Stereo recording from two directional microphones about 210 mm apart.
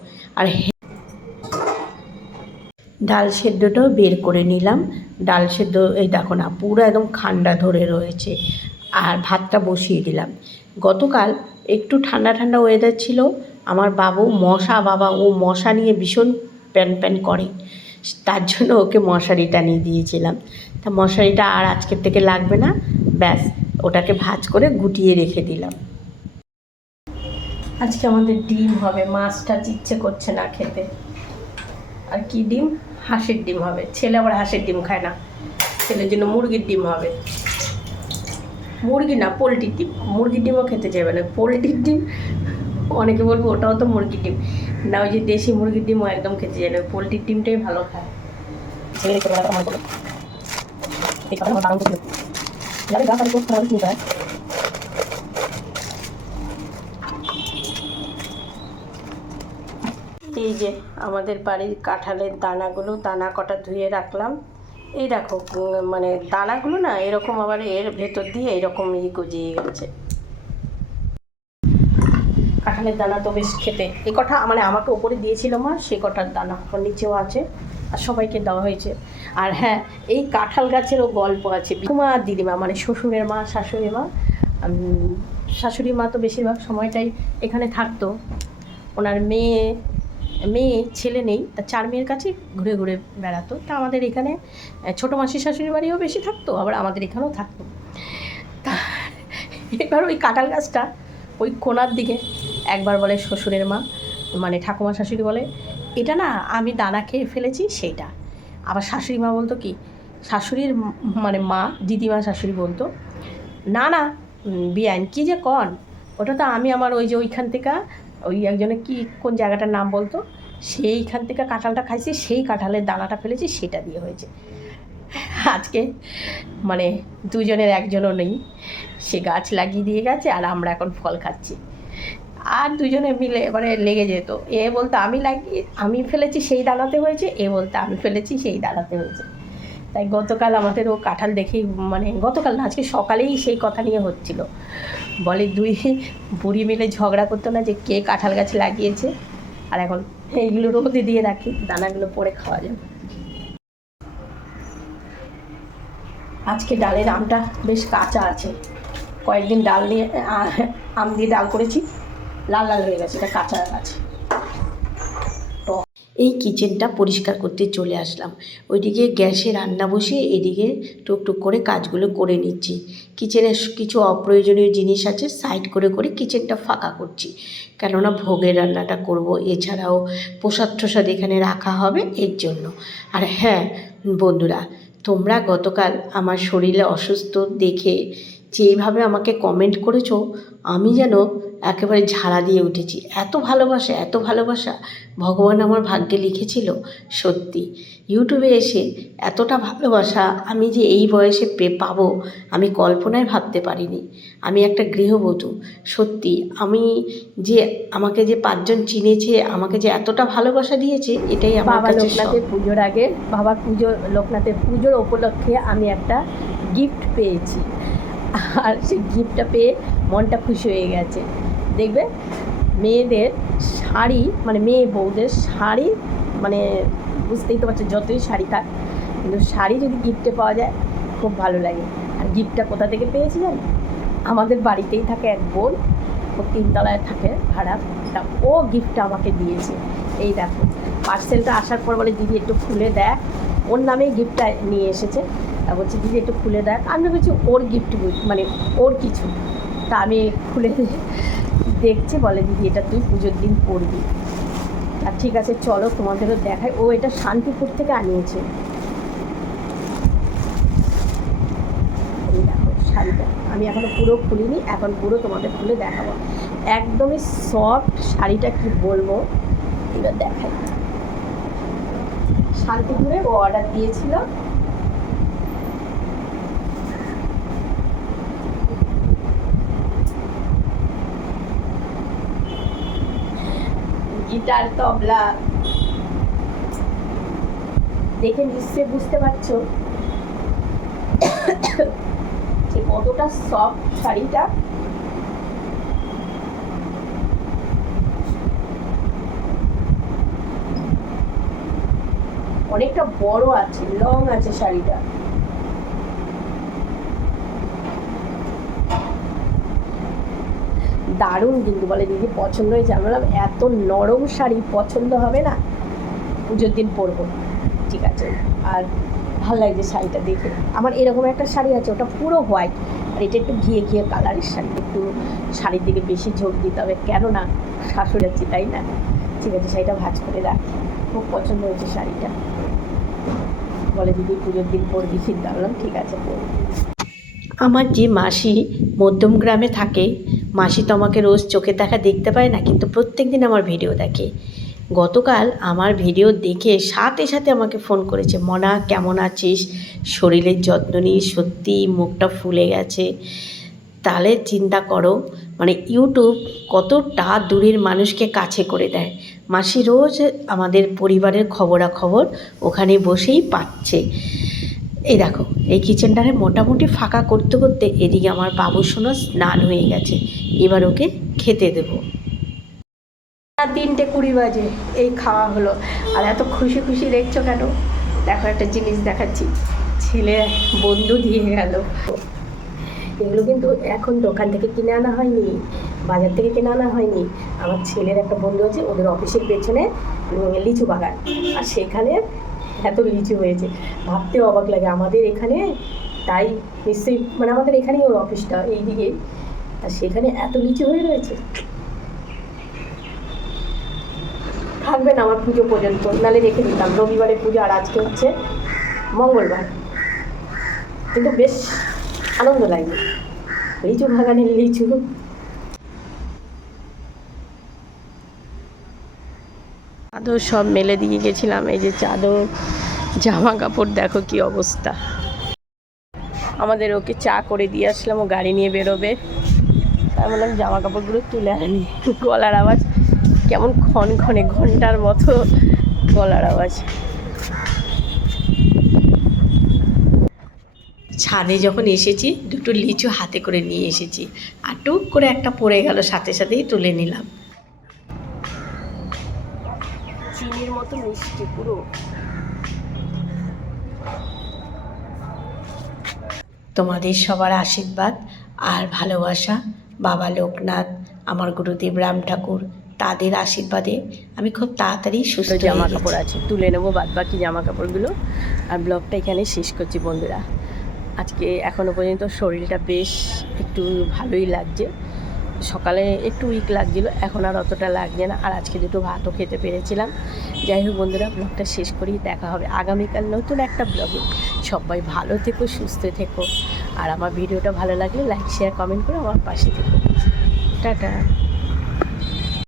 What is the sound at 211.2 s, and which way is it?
A woman's voice, 5° left (ahead or behind).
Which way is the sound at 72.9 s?
Centre (ahead or behind).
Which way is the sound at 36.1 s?
Centre (ahead or behind).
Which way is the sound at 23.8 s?
5° left (ahead or behind).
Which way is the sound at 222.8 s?
5° left (ahead or behind).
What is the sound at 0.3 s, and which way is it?
A woman's voice, 5° left (ahead or behind).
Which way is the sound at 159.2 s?
5° left (ahead or behind).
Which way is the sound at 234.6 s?
10° left (ahead or behind).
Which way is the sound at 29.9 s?
10° left (ahead or behind).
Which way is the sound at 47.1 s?
Centre (ahead or behind).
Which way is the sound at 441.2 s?
15° left (ahead or behind).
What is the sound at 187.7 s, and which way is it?
A woman's voice, 5° left (ahead or behind).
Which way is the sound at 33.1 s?
5° left (ahead or behind).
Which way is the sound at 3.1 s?
15° left (ahead or behind).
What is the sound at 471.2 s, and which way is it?
Speech, 5° right (ahead or behind).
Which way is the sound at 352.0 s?
Centre (ahead or behind).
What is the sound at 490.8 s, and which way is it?
Speech, centre (ahead or behind).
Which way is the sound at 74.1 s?
15° left (ahead or behind).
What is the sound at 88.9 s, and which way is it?
A woman's voice, 5° left (ahead or behind).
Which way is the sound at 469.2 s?
Centre (ahead or behind).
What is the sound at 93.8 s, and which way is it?
A woman's voice, centre (ahead or behind).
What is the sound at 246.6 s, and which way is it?
Speech, 5° left (ahead or behind).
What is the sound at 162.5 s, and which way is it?
A woman's voice, centre (ahead or behind).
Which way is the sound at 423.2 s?
Centre (ahead or behind).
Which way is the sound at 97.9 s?
Centre (ahead or behind).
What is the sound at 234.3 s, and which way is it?
A woman's voice, 10° left (ahead or behind).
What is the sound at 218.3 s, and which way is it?
A woman's voice, 5° left (ahead or behind).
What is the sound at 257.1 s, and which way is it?
Speech, 10° left (ahead or behind).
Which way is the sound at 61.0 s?
Centre (ahead or behind).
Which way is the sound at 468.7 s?
Centre (ahead or behind).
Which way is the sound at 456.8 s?
10° left (ahead or behind).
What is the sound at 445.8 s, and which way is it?
A woman's voice, 10° left (ahead or behind).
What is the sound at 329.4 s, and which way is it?
Speech, 10° left (ahead or behind).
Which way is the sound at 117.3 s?
5° right (ahead or behind).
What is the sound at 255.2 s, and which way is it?
Speech, 10° left (ahead or behind).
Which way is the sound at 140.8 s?
5° right (ahead or behind).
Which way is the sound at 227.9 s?
5° left (ahead or behind).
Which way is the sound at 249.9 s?
5° left (ahead or behind).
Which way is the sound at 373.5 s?
5° left (ahead or behind).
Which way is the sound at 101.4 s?
Centre (ahead or behind).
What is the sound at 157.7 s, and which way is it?
A woman's voice, 20° left (ahead or behind).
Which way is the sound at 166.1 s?
10° left (ahead or behind).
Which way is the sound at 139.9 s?
10° right (ahead or behind).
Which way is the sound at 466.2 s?
5° right (ahead or behind).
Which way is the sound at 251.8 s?
5° left (ahead or behind).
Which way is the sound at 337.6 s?
10° left (ahead or behind).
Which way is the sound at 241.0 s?
5° left (ahead or behind).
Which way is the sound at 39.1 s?
Centre (ahead or behind).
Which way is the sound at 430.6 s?
Centre (ahead or behind).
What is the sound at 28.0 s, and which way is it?
A woman's voice, 10° left (ahead or behind).